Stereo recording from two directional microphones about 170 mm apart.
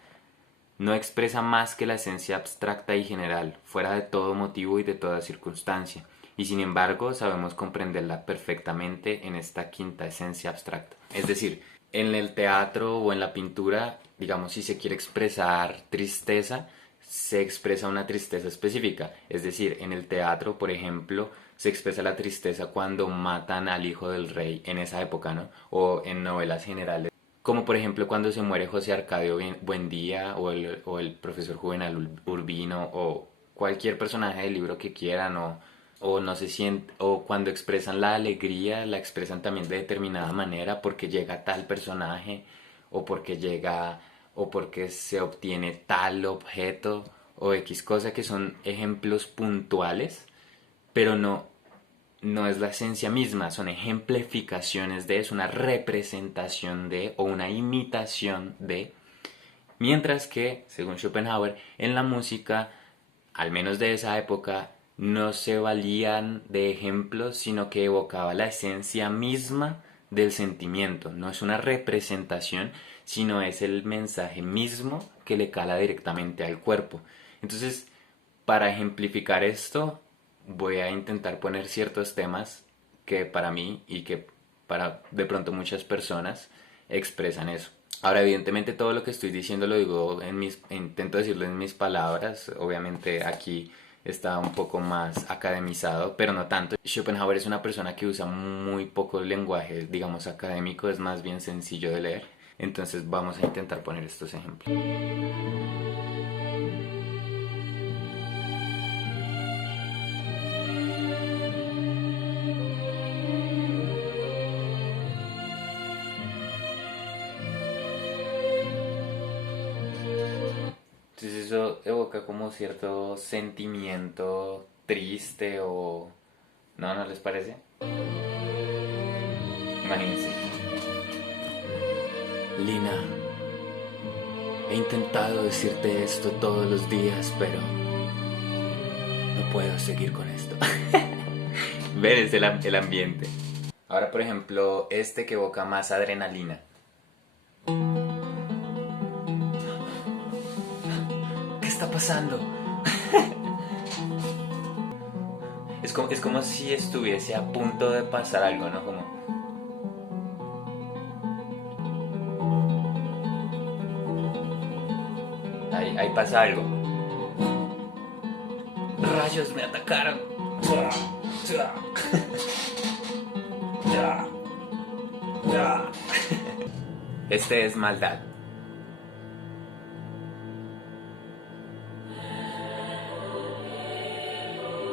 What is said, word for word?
No expresa más que la esencia abstracta y general, fuera de todo motivo y de toda circunstancia, y sin embargo sabemos comprenderla perfectamente en esta quinta esencia abstracta. Es decir, en el teatro o en la pintura, digamos, si se quiere expresar tristeza, se expresa una tristeza específica. Es decir, en el teatro, por ejemplo, se expresa la tristeza cuando matan al hijo del rey en esa época, ¿no? O en novelas generales, como por ejemplo cuando se muere José Arcadio Buendía o el, o el profesor Juvenal Urbino o cualquier personaje del libro que quieran, o, o no se siente, o cuando expresan la alegría, la expresan también de determinada manera porque llega tal personaje o porque llega o porque se obtiene tal objeto o X cosa, que son ejemplos puntuales, pero no, no es la esencia misma, son ejemplificaciones de, es una representación de o una imitación de, mientras que, según Schopenhauer, en la música, al menos de esa época, no se valían de ejemplos, sino que evocaba la esencia misma del sentimiento. No es una representación, sino es el mensaje mismo que le cala directamente al cuerpo. Entonces, para ejemplificar esto, voy a intentar poner ciertos temas que para mí y que para de pronto muchas personas expresan eso. Ahora, evidentemente todo lo que estoy diciendo lo digo en mis, intento decirlo en mis palabras. Obviamente aquí está un poco más academizado, pero no tanto. Schopenhauer es una persona que usa muy poco lenguaje, digamos, académico, es más bien sencillo de leer. Entonces vamos a intentar poner estos ejemplos. Entonces eso evoca como cierto sentimiento triste o... ¿No? ¿No les parece? Imagínense. Lina, he intentado decirte esto todos los días, pero no puedo seguir con esto. Ver, es el, el ambiente. Ahora, por ejemplo, este que evoca más adrenalina. ¿Qué está pasando? es, como, es como si estuviese a punto de pasar algo, ¿no? Como... Ahí, ahí pasa algo. Rayos, me atacaron. Este es maldad.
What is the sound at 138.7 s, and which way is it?
Music, 20° left (ahead or behind).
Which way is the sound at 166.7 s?
25° right (ahead or behind).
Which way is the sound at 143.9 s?
25° right (ahead or behind).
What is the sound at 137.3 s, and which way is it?
Music, 25° left (ahead or behind).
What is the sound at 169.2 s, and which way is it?
Speech, 10° right (ahead or behind).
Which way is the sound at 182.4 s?
25° right (ahead or behind).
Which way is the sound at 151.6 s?
10° right (ahead or behind).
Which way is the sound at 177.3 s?
10° right (ahead or behind).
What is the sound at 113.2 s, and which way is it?
Music, 20° left (ahead or behind).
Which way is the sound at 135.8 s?
Centre (ahead or behind).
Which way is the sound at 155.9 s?
10° right (ahead or behind).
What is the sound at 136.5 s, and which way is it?
Music, 25° left (ahead or behind).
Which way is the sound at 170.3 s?
25° right (ahead or behind).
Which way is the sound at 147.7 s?
25° right (ahead or behind).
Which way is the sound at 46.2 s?
Centre (ahead or behind).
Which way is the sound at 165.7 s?
5° right (ahead or behind).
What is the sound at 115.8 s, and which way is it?
Music, 20° left (ahead or behind).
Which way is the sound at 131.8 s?
20° left (ahead or behind).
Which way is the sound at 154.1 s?
25° right (ahead or behind).